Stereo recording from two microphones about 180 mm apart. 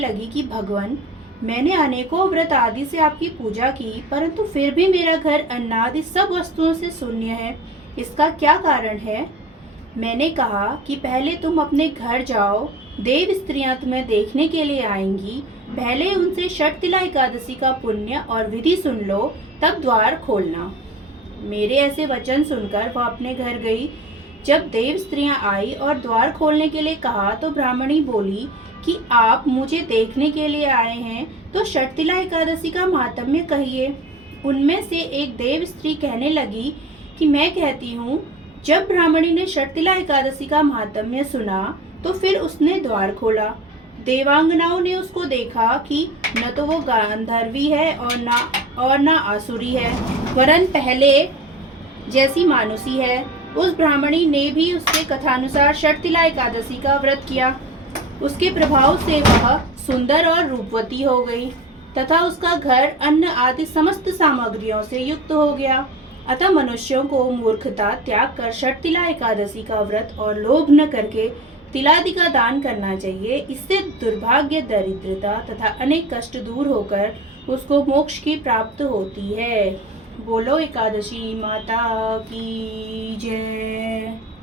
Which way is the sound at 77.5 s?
40° right (ahead or behind).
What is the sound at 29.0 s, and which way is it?
A woman's voice, 40° right (ahead or behind).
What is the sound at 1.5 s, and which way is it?
A woman's voice, 40° right (ahead or behind).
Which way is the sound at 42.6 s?
35° right (ahead or behind).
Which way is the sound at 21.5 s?
40° right (ahead or behind).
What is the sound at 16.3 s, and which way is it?
A woman's voice, 40° right (ahead or behind).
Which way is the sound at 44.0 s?
40° right (ahead or behind).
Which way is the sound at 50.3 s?
40° right (ahead or behind).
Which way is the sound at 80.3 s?
35° right (ahead or behind).